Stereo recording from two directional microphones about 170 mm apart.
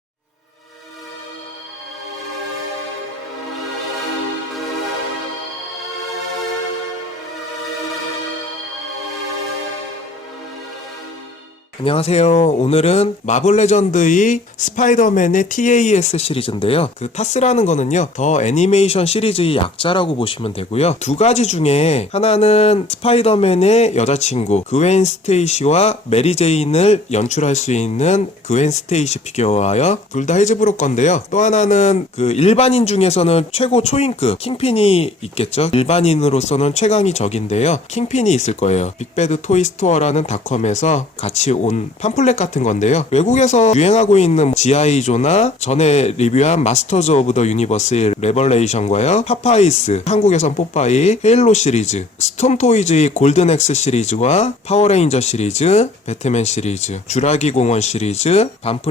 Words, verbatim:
안녕하세요. 오늘은 마블 레전드의 스파이더맨의 티에이에스 시리즈인데요. 그 타스라는 거는요, 더 애니메이션 시리즈의 약자라고 보시면 되고요. 두 가지 중에 하나는 스파이더맨의 여자친구 그웬 스테이시와 메리 제인을 연출할 수 있는 그웬 스테이시 피규어와요. 둘 다 헤즈브로 건데요. 또 하나는 그 일반인 중에서는 최고 초인급 킹핀이 있겠죠. 일반인으로서는 최강의 적인데요. 킹핀이 있을 거예요. 빅배드 토이스토어라는 닷컴에서 같이 온 팜플렛 같은 건데요. 외국에서 유행하고 있는 지아이조나 전에 리뷰한 마스터즈 오브 더 유니버스의 레벌레이션과요, 파파이스, 한국에선 뽀빠이, 헤일로 시리즈, 스톰토이즈의 골든엑스 시리즈와 파워레인저 시리즈, 배트맨 시리즈, 주라기 공원 시리즈, 반프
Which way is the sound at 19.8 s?
30° left (ahead or behind).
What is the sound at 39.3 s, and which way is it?
Speech, 45° left (ahead or behind).